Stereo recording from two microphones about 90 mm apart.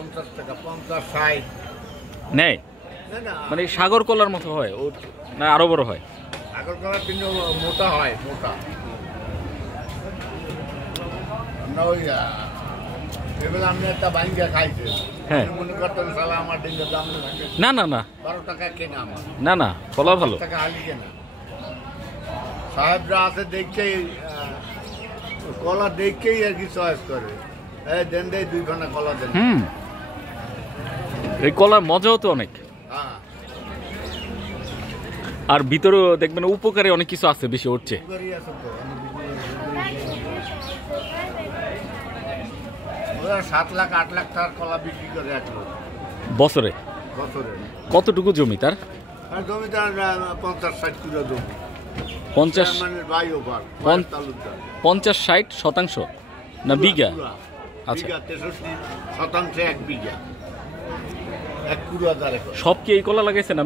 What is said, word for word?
পঞ্চাশ টাকা পঞ্চাশ ষাট নেই মানে সাগর কলার মতো হয় ও না আরো বড় হয় সাগর কলা কিন্তু মোটা হয় মোটা আমরা ওই এবার আমি একটা বাইঙ্গা খাইছি হ্যাঁ মনে করতেন শালা আমার ডিমের দাম না না না বারো টাকা কেনা আমার না না কলা ভালো টাকা হালি কেনা সাহেবরা আছে দেখছেই কলা দেখেই আর কি চয়েস করে এই দেন দেই দুই খানা কলা দেন হুম এই কলার মজাও তো অনেক হ্যাঁ আর ভিতরে দেখবেন উপকারে অনেক কিছু আছে বেশি উঠছে সাত লাখ আট লাখ টাকার কলা বিক্রি করে এক লোক বছরে বছরে কতটুকু জমি তার জমি তার পঞ্চাশ ষাট কিলো জমি পঞ্চাশ পঞ্চাশ ষাট শতাংশ না বিঘা আচ্ছা তেষট্টি শতাংশ এক বিঘা এক কুড়ি হাজার সব কি এই কলা লাগাইছে না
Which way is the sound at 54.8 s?
90° left.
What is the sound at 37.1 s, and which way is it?
Speech, 55° left (ahead or behind).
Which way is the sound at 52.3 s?
90° left.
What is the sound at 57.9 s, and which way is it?
Speech, 90° left.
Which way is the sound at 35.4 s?
15° left (ahead or behind).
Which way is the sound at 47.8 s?
45° left (ahead or behind).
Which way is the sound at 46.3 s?
25° left (ahead or behind).